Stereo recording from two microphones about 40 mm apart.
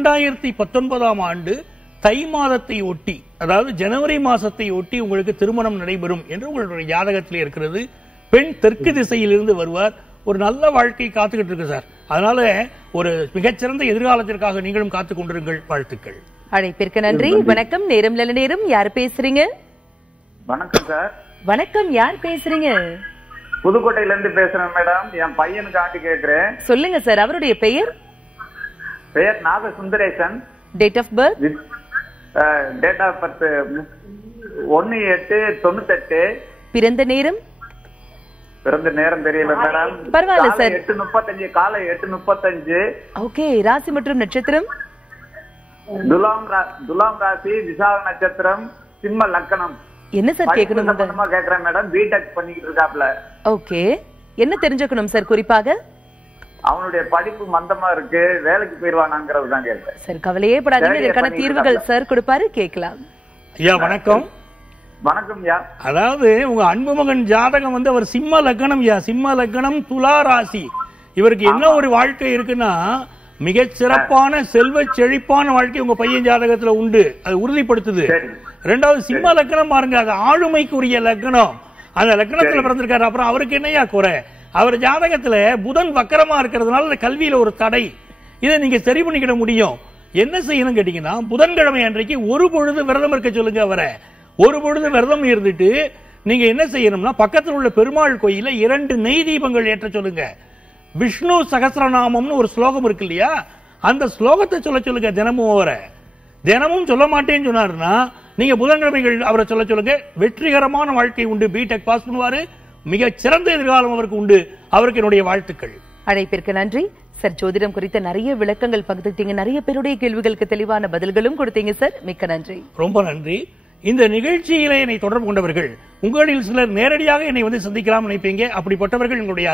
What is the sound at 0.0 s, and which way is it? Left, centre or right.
Speech, right.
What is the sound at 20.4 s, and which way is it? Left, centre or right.
Speech, centre.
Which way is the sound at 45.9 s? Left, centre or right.
Right.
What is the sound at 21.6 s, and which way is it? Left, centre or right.
A woman's voice, right.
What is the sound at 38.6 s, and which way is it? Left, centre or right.
Speech, right.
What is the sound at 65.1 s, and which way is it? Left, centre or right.
A man's voice, centre.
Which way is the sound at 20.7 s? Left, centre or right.
Right.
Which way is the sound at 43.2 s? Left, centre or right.
Right.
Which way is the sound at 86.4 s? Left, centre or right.
Right.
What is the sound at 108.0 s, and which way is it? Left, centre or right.
A man's voice, right.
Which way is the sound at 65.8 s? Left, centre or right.
Right.